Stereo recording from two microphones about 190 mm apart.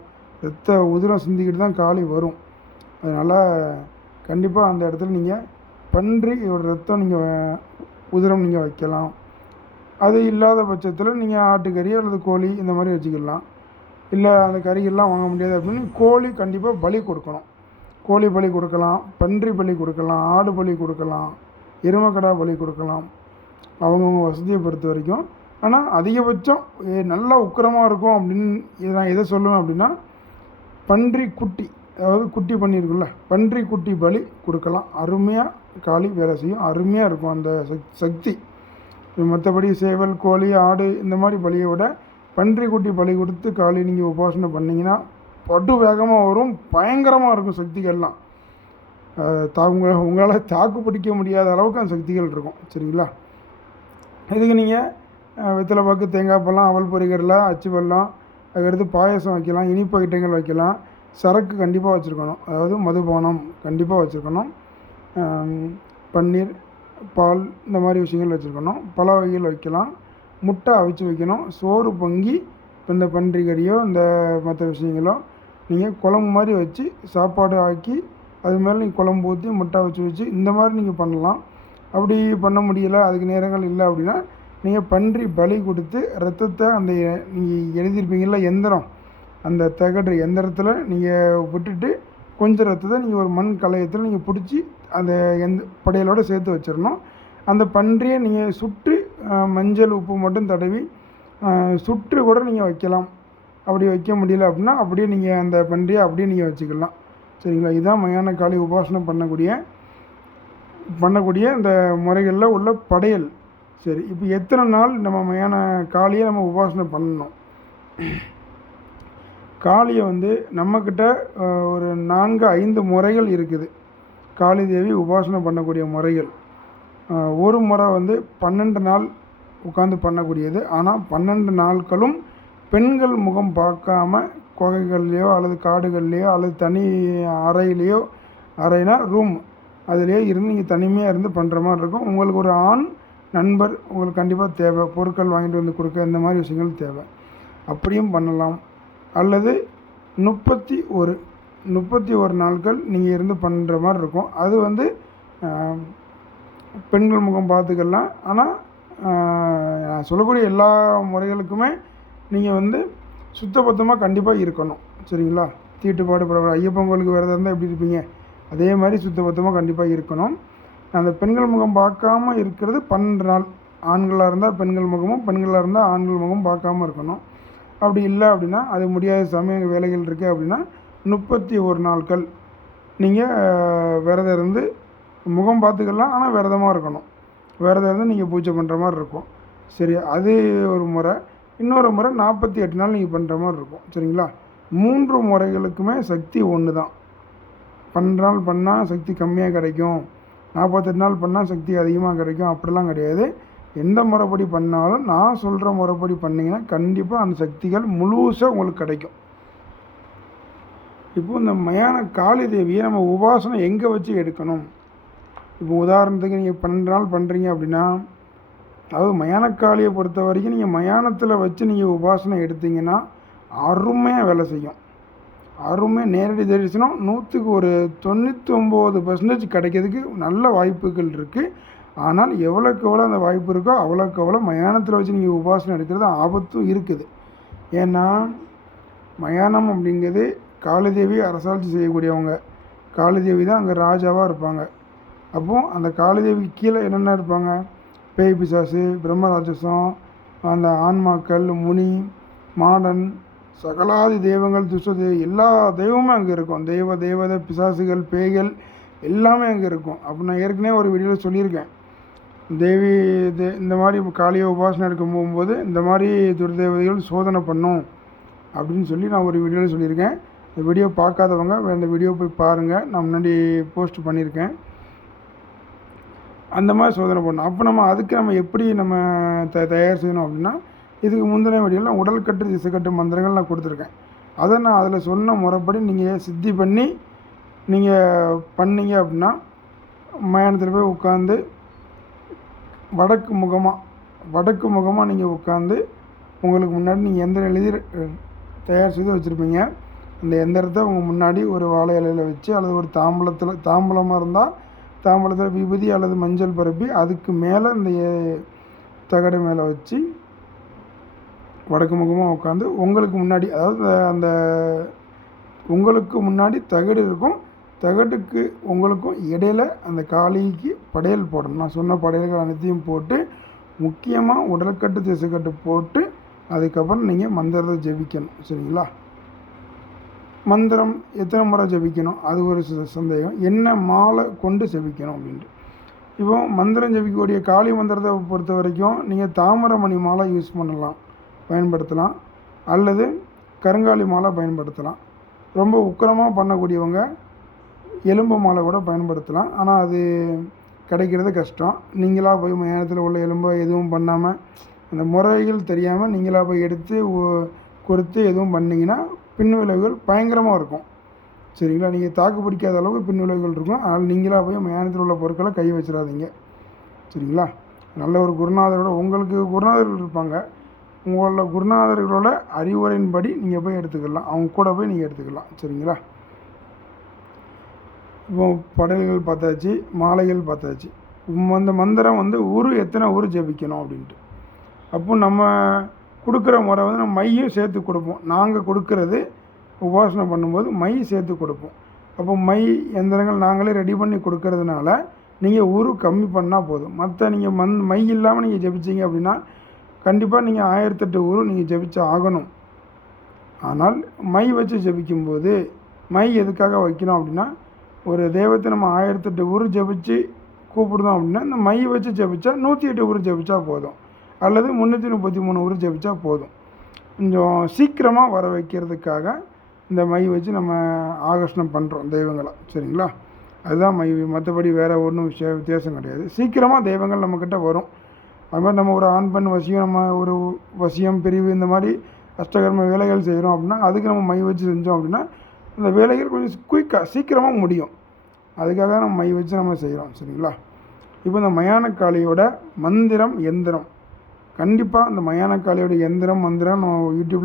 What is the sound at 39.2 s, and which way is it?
Speech, 40° left (ahead or behind).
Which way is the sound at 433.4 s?
40° left (ahead or behind).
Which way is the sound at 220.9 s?
40° left (ahead or behind).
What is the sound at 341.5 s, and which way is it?
Speech, 40° left (ahead or behind).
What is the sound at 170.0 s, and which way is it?
Speech, 35° left (ahead or behind).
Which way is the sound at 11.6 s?
55° left (ahead or behind).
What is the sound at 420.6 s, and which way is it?
Speech, 35° left (ahead or behind).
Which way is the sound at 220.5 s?
55° left (ahead or behind).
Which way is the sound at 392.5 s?
10° left (ahead or behind).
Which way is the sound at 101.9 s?
45° left (ahead or behind).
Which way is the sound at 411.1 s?
50° left (ahead or behind).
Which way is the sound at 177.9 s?
15° left (ahead or behind).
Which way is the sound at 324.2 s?
40° left (ahead or behind).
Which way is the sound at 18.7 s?
40° left (ahead or behind).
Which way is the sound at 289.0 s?
40° left (ahead or behind).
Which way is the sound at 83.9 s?
40° left (ahead or behind).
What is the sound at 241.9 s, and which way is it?
Speech, 40° left (ahead or behind).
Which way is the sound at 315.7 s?
55° left (ahead or behind).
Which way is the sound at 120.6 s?
45° left (ahead or behind).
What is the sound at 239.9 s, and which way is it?
A man's voice, 15° left (ahead or behind).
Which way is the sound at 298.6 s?
30° left (ahead or behind).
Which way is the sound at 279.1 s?
35° left (ahead or behind).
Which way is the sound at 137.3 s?
35° left (ahead or behind).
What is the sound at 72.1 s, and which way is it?
Speech, 15° left (ahead or behind).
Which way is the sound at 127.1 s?
35° left (ahead or behind).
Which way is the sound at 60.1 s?
45° left (ahead or behind).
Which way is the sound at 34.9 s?
40° left (ahead or behind).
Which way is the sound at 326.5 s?
45° left (ahead or behind).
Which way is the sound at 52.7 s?
40° left (ahead or behind).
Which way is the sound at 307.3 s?
55° left (ahead or behind).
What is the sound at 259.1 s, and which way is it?
Speech, 20° left (ahead or behind).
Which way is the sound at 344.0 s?
40° left (ahead or behind).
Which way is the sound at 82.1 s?
15° left (ahead or behind).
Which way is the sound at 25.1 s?
45° left (ahead or behind).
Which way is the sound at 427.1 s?
45° left (ahead or behind).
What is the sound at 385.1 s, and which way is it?
A man's voice, 50° left (ahead or behind).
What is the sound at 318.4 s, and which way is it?
Speech, 35° left (ahead or behind).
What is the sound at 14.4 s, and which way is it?
Speech, 35° left (ahead or behind).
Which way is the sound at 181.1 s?
15° left (ahead or behind).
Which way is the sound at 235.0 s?
15° left (ahead or behind).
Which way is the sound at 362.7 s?
35° left (ahead or behind).